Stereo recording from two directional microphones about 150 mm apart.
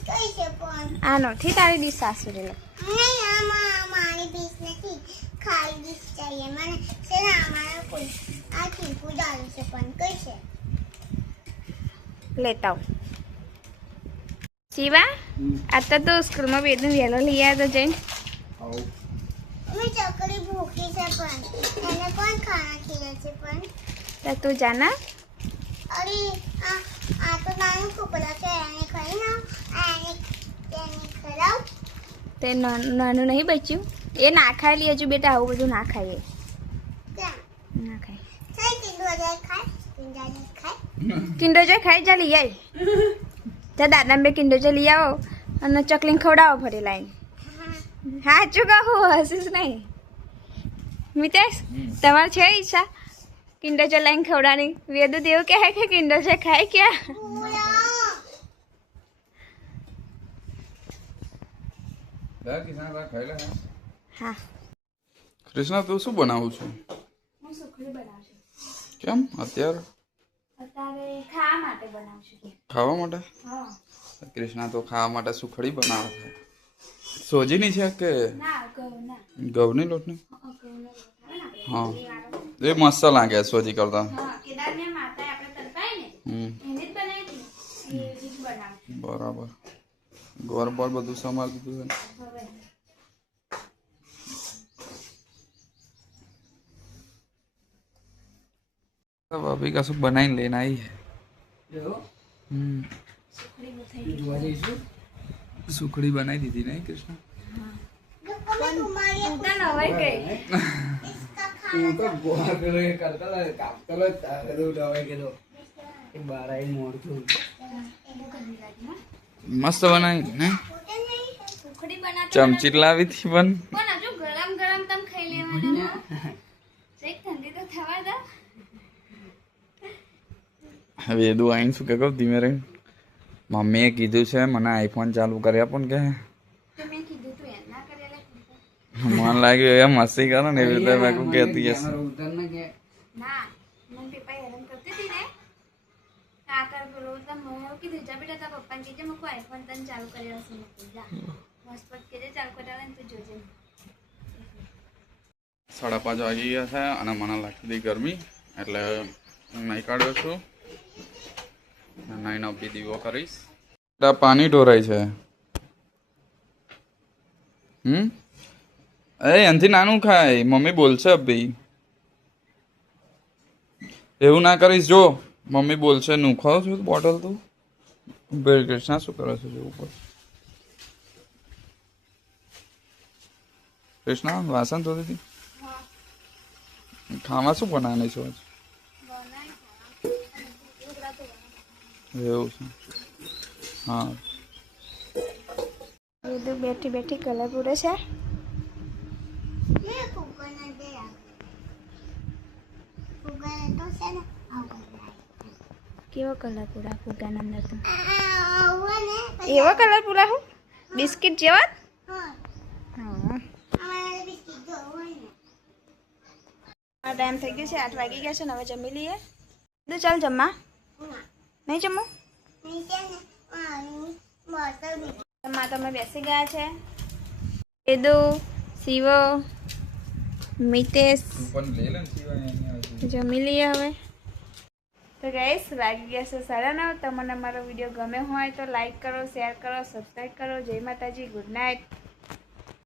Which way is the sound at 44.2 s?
15° right (ahead or behind).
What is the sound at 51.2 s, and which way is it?
A woman's voice, centre (ahead or behind).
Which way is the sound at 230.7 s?
65° left (ahead or behind).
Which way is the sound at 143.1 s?
25° right (ahead or behind).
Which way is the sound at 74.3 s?
5° left (ahead or behind).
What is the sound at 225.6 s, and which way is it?
A woman's voice, 15° right (ahead or behind).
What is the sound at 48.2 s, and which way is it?
A woman's voice, 20° right (ahead or behind).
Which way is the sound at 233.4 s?
5° right (ahead or behind).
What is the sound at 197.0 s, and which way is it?
Speech, 20° right (ahead or behind).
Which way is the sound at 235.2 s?
10° right (ahead or behind).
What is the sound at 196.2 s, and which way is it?
Speech, 10° right (ahead or behind).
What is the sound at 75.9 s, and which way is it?
Speech, 10° left (ahead or behind).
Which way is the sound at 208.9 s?
30° right (ahead or behind).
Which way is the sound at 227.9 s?
5° right (ahead or behind).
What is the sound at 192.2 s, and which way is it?
Speech, 5° left (ahead or behind).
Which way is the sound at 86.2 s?
Centre (ahead or behind).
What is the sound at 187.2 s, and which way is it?
Speech, 5° left (ahead or behind).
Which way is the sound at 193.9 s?
10° left (ahead or behind).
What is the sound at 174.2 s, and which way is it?
A man's voice, 5° left (ahead or behind).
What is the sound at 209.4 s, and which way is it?
A woman's voice, 20° right (ahead or behind).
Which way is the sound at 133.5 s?
15° right (ahead or behind).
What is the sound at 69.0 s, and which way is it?
A man's voice, centre (ahead or behind).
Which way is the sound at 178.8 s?
Centre (ahead or behind).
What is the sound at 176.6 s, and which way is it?
Speech, 5° left (ahead or behind).